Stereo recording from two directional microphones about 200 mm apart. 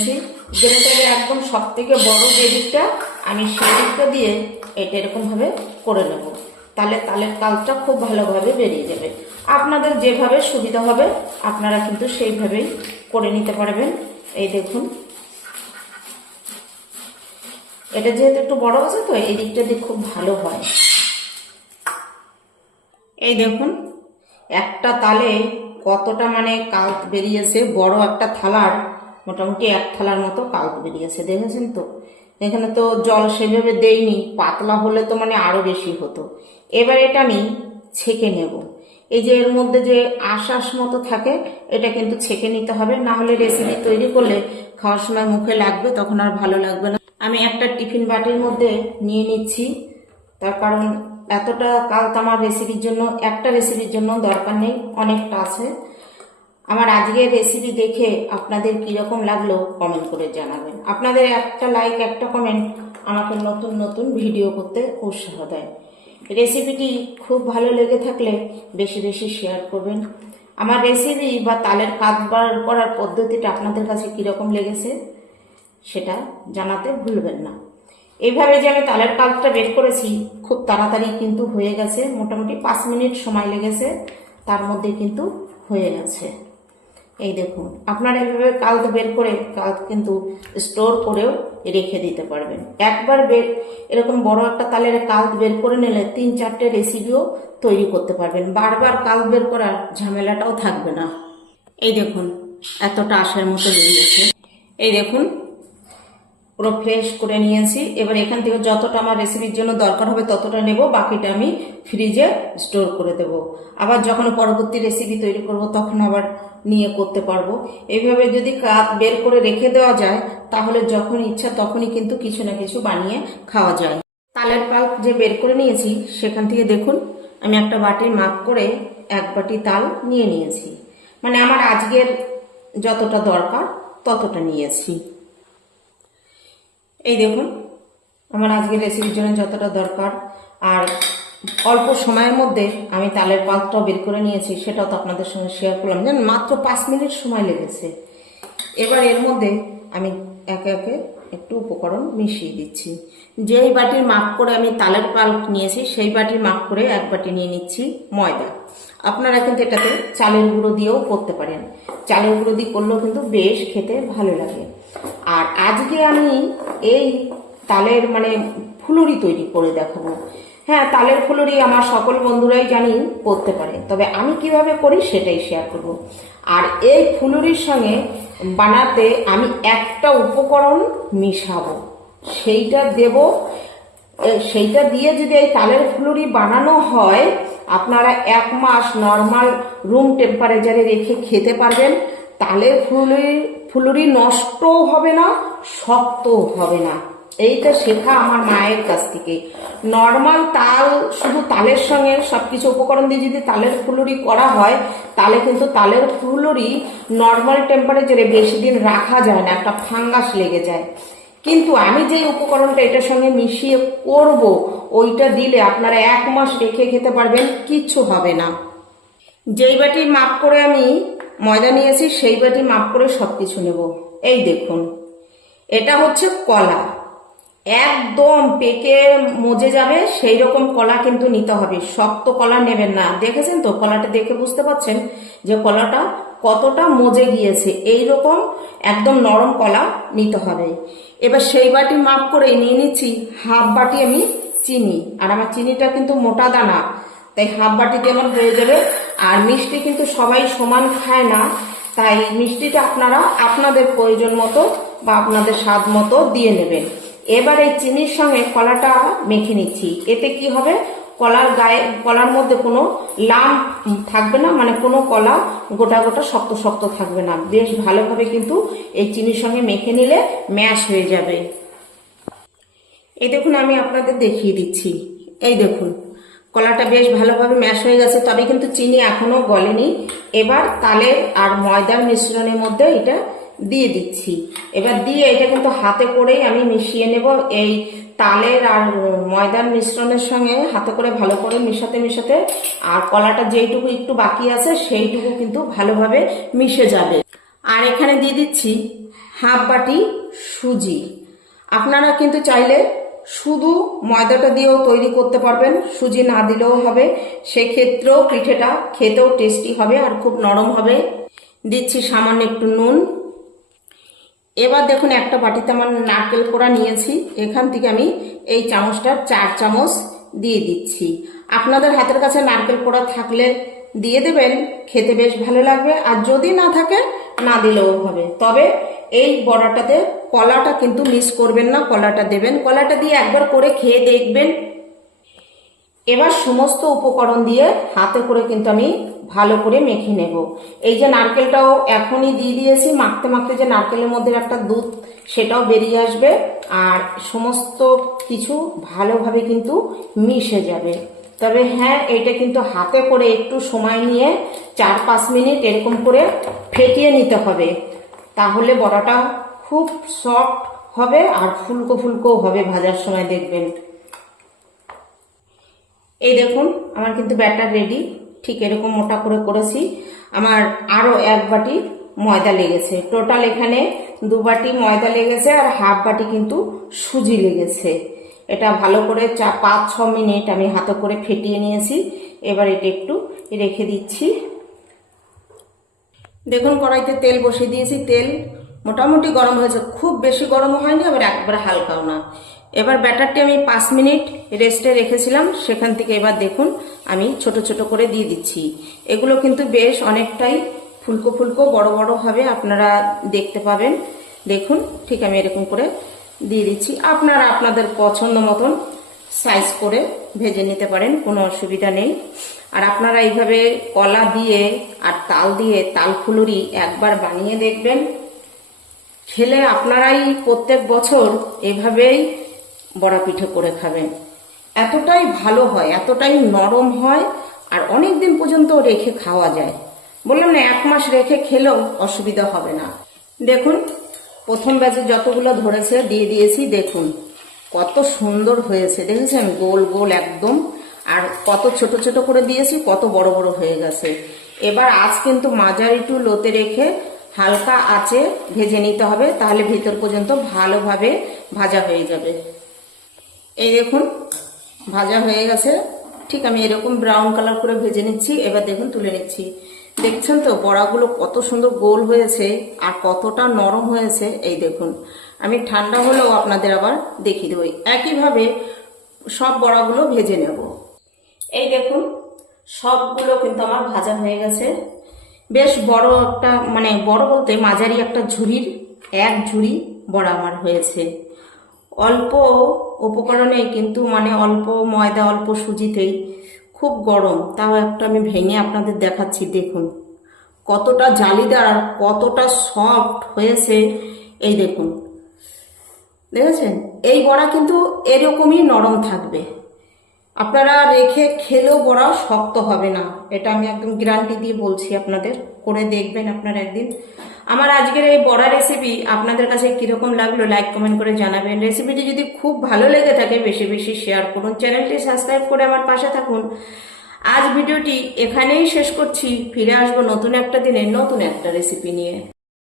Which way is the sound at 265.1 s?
30° left (ahead or behind).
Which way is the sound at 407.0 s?
50° left (ahead or behind).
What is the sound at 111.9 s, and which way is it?
A woman's voice, 40° left (ahead or behind).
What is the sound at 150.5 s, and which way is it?
A woman's voice, 50° left (ahead or behind).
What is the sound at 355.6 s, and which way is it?
A woman's voice, 30° left (ahead or behind).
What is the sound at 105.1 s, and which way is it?
A woman's voice, 60° left (ahead or behind).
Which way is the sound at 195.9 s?
35° left (ahead or behind).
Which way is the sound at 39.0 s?
40° left (ahead or behind).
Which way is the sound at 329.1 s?
45° left (ahead or behind).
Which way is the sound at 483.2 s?
55° left (ahead or behind).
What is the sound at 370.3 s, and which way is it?
A woman's voice, 50° left (ahead or behind).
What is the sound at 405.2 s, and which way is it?
A woman's voice, 50° left (ahead or behind).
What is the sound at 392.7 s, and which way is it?
A woman's voice, 55° left (ahead or behind).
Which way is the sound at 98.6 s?
50° left (ahead or behind).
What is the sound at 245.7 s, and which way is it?
A woman's voice, 45° left (ahead or behind).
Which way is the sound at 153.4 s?
60° left (ahead or behind).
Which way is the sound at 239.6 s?
45° left (ahead or behind).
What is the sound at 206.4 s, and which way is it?
A woman's voice, 30° left (ahead or behind).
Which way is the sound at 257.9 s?
35° left (ahead or behind).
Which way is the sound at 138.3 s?
35° left (ahead or behind).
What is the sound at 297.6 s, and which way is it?
A woman's voice, 60° left (ahead or behind).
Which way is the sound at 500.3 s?
60° left (ahead or behind).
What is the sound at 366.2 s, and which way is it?
Speech, 55° left (ahead or behind).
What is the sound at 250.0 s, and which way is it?
A woman's voice, 35° left (ahead or behind).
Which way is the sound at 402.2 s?
55° left (ahead or behind).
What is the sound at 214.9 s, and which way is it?
A woman's voice, 30° left (ahead or behind).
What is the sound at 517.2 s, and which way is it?
A woman's voice, 55° left (ahead or behind).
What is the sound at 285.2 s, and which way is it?
A woman's voice, 35° left (ahead or behind).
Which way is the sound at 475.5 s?
55° left (ahead or behind).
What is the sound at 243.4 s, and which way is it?
A woman's voice, 45° left (ahead or behind).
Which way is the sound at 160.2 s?
30° left (ahead or behind).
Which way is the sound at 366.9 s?
35° left (ahead or behind).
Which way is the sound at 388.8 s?
55° left (ahead or behind).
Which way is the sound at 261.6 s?
35° left (ahead or behind).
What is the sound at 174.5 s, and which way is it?
A woman's voice, 35° left (ahead or behind).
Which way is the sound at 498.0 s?
60° left (ahead or behind).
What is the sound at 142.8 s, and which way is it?
A woman's voice, 40° left (ahead or behind).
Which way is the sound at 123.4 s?
50° left (ahead or behind).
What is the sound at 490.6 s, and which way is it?
A woman's voice, 60° left (ahead or behind).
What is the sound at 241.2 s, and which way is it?
A woman's voice, 55° left (ahead or behind).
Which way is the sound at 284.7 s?
40° left (ahead or behind).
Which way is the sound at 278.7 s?
40° left (ahead or behind).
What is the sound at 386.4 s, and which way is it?
A woman's voice, 60° left (ahead or behind).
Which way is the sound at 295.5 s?
45° left (ahead or behind).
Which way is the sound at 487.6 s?
60° left (ahead or behind).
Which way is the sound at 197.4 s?
40° left (ahead or behind).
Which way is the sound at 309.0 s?
45° left (ahead or behind).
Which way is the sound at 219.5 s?
60° left (ahead or behind).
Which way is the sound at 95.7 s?
35° left (ahead or behind).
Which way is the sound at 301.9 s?
55° left (ahead or behind).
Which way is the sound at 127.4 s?
60° left (ahead or behind).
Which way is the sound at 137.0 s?
55° left (ahead or behind).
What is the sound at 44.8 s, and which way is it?
A woman's voice, 50° left (ahead or behind).